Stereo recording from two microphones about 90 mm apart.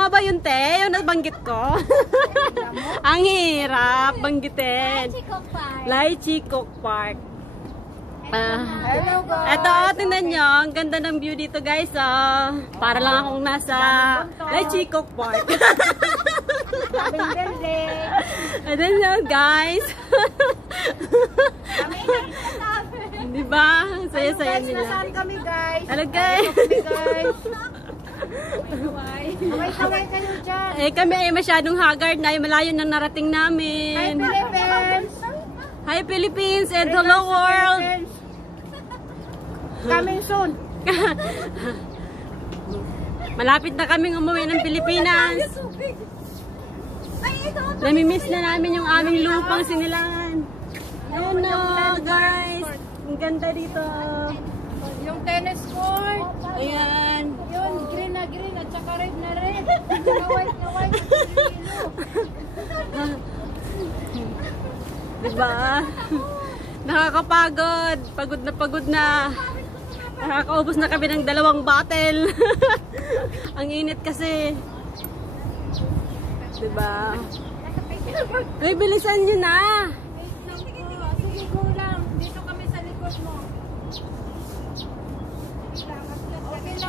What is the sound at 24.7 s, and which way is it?
Speech, 20° left (ahead or behind).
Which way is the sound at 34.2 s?
25° left (ahead or behind).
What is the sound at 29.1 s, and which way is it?
Speech, 15° left (ahead or behind).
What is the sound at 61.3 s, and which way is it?
Speech, 90° right.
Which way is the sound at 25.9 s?
15° right (ahead or behind).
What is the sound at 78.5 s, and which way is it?
Speech, 50° right (ahead or behind).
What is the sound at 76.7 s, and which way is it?
Speech, 25° right (ahead or behind).